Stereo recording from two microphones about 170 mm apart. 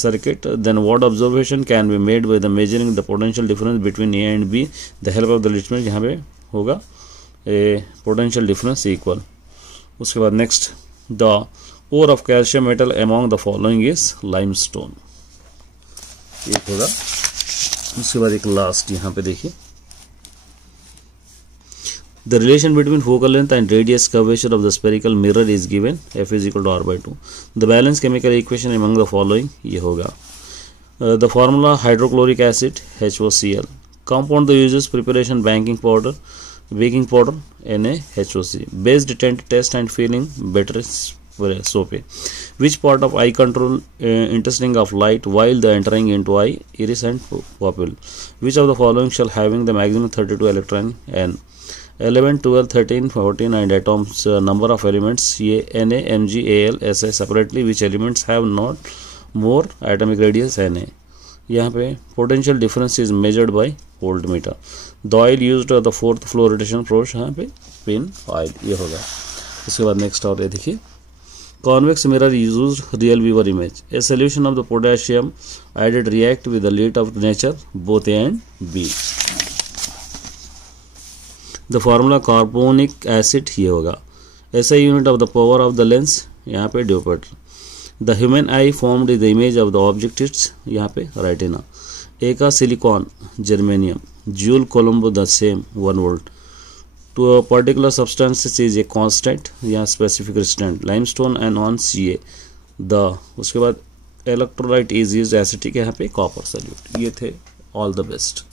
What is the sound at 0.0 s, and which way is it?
Speech, 50° right (ahead or behind).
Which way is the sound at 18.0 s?
20° right (ahead or behind).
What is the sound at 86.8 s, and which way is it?
Speech, 50° right (ahead or behind).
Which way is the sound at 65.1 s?
50° right (ahead or behind).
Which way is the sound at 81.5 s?
50° right (ahead or behind).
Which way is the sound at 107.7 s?
20° right (ahead or behind).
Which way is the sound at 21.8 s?
50° right (ahead or behind).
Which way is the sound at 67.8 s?
25° right (ahead or behind).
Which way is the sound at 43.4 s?
50° right (ahead or behind).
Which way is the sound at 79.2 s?
45° right (ahead or behind).